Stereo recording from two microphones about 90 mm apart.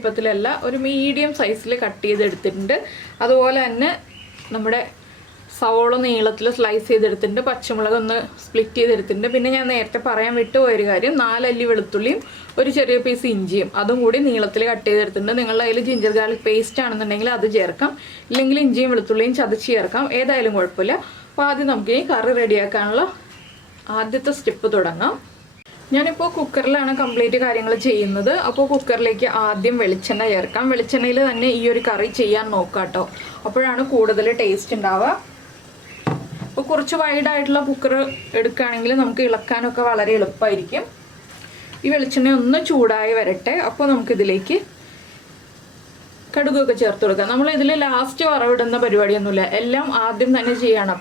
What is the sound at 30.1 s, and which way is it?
A woman's voice, 75° left (ahead or behind).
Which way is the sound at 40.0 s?
30° left (ahead or behind).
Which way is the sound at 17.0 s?
45° left (ahead or behind).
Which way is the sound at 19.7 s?
55° left (ahead or behind).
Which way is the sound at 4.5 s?
70° left (ahead or behind).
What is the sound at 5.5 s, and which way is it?
A woman's voice, 50° left (ahead or behind).